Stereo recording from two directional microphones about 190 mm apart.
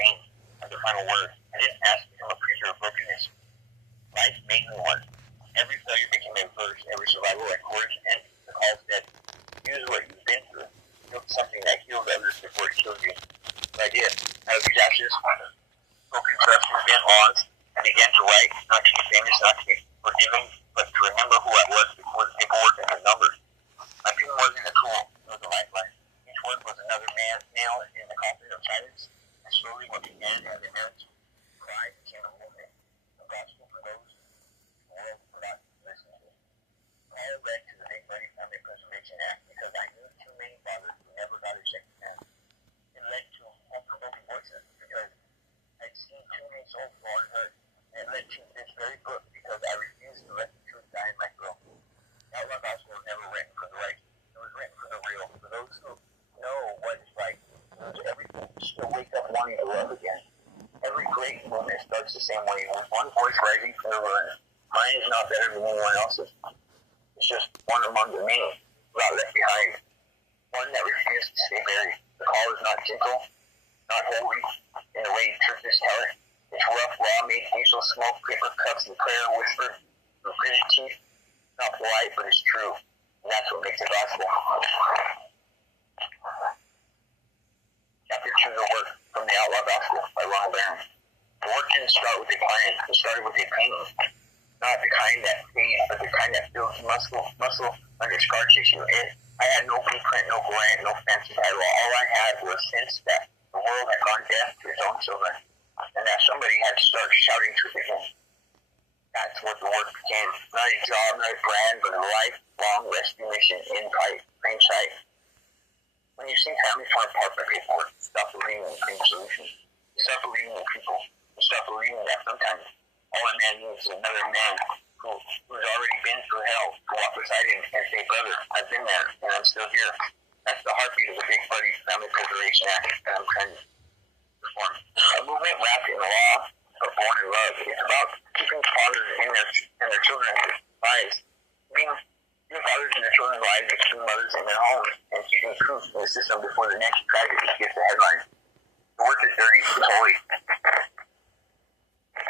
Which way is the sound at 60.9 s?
30° right (ahead or behind).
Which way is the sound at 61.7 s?
55° right (ahead or behind).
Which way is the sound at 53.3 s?
Centre (ahead or behind).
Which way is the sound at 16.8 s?
5° left (ahead or behind).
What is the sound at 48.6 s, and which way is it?
Telephone, 20° left (ahead or behind).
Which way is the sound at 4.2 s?
10° left (ahead or behind).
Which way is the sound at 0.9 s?
10° left (ahead or behind).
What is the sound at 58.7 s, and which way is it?
Radio, 25° right (ahead or behind).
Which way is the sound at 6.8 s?
30° right (ahead or behind).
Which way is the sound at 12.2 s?
15° right (ahead or behind).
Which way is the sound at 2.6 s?
5° left (ahead or behind).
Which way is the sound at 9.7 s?
30° right (ahead or behind).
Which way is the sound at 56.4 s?
10° right (ahead or behind).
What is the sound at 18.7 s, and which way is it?
Telephone, 10° right (ahead or behind).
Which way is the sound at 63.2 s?
15° right (ahead or behind).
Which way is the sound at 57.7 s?
25° right (ahead or behind).